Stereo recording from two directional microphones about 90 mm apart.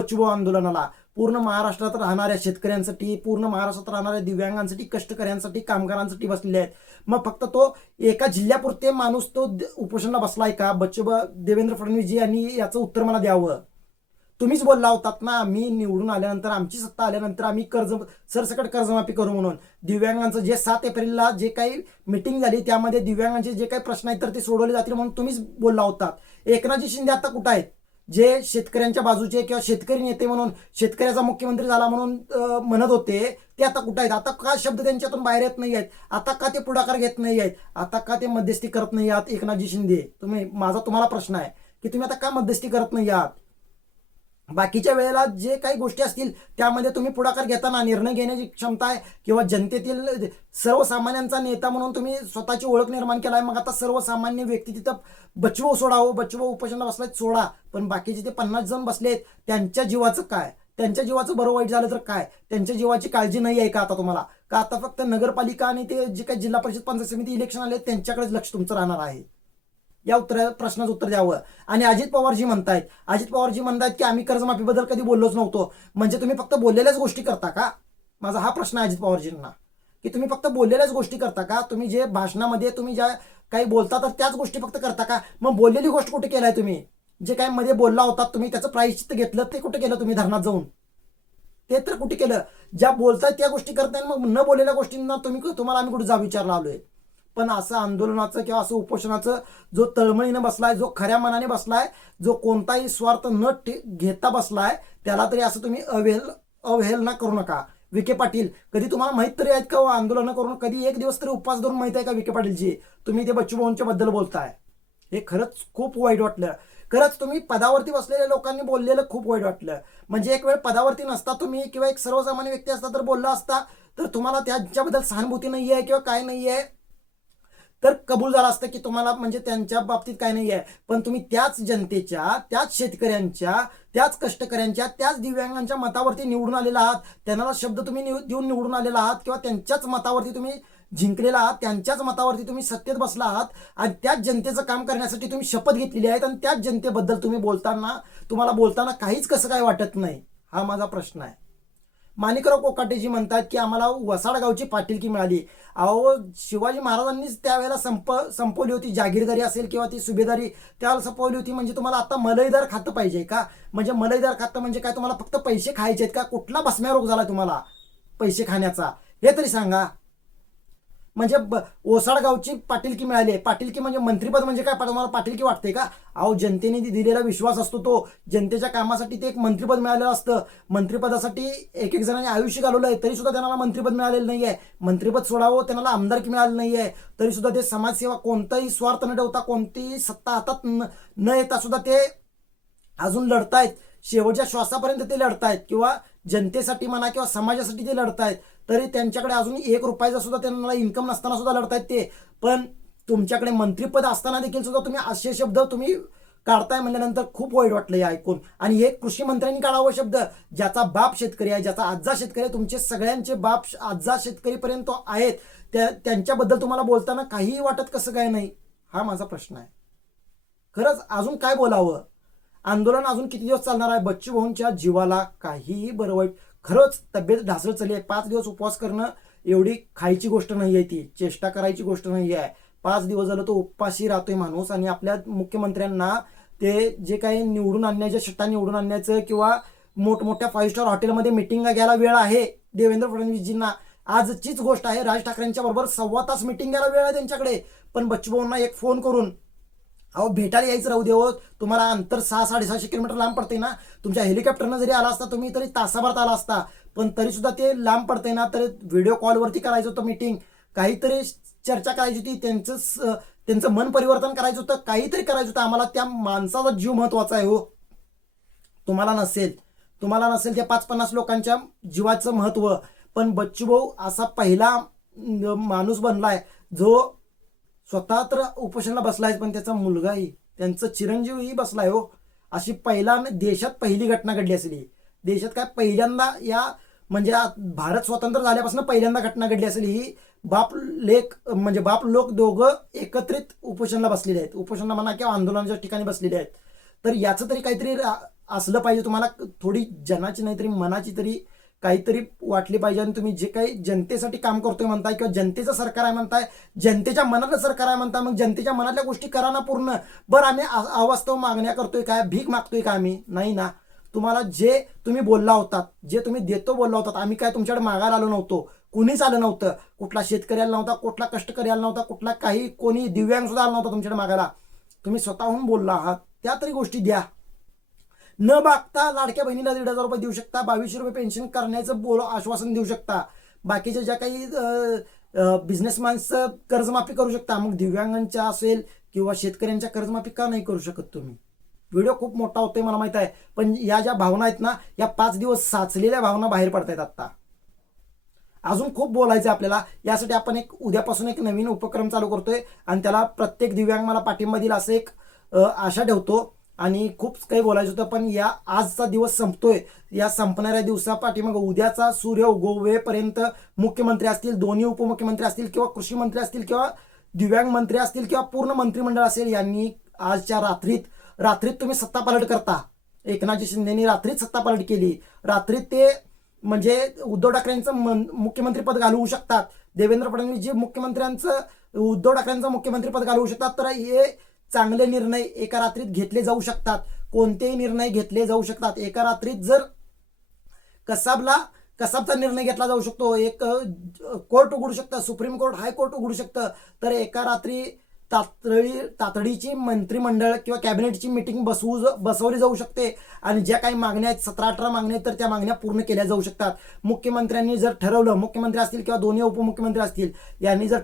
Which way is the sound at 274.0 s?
25° right (ahead or behind).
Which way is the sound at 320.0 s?
25° right (ahead or behind).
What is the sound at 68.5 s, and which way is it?
Speech, 30° right (ahead or behind).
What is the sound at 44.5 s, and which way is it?
Speech, 25° right (ahead or behind).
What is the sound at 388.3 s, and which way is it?
Speech, 25° right (ahead or behind).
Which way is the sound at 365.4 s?
25° right (ahead or behind).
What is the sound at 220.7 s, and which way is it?
Speech, 25° right (ahead or behind).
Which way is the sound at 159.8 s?
25° right (ahead or behind).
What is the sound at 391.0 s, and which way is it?
Speech, 30° right (ahead or behind).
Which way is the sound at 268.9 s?
25° right (ahead or behind).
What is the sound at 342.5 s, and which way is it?
Speech, 25° right (ahead or behind).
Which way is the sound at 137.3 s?
25° right (ahead or behind).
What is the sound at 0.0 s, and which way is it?
Speech, 30° right (ahead or behind).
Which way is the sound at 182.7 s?
25° right (ahead or behind).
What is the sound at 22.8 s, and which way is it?
Speech, 25° right (ahead or behind).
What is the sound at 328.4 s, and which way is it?
Speech, 25° right (ahead or behind).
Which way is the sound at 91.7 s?
25° right (ahead or behind).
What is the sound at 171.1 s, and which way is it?
Speech, 25° right (ahead or behind).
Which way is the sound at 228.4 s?
25° right (ahead or behind).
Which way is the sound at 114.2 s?
25° right (ahead or behind).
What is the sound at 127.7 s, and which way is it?
Speech, 25° right (ahead or behind).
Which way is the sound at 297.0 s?
25° right (ahead or behind).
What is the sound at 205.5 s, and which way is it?
Speech, 25° right (ahead or behind).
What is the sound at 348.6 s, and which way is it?
Speech, 25° right (ahead or behind).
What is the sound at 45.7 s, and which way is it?
Speech, 25° right (ahead or behind).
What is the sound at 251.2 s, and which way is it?
Speech, 30° right (ahead or behind).